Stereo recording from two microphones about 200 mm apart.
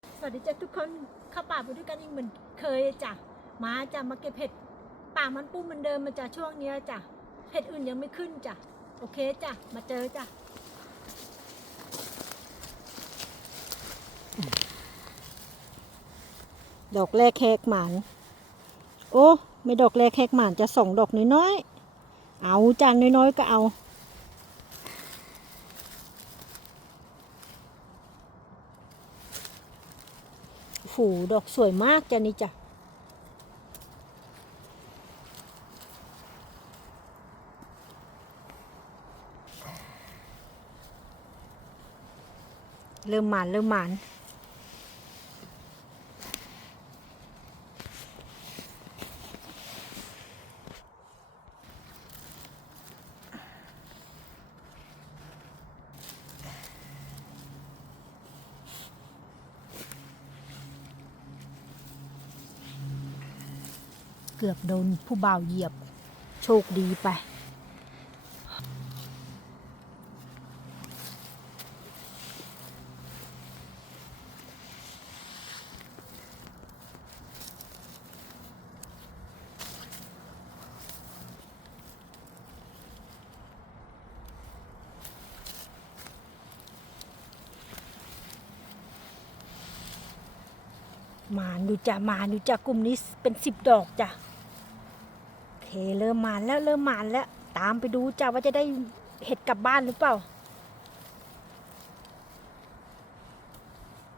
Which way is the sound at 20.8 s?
30° right (ahead or behind).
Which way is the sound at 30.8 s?
30° left (ahead or behind).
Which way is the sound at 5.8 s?
5° right (ahead or behind).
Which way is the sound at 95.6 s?
10° left (ahead or behind).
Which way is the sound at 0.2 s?
5° right (ahead or behind).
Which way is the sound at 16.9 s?
25° right (ahead or behind).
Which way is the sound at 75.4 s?
25° left (ahead or behind).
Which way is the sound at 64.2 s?
20° left (ahead or behind).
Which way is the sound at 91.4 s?
10° left (ahead or behind).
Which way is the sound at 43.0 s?
Centre (ahead or behind).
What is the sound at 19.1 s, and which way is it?
Speech, 30° right (ahead or behind).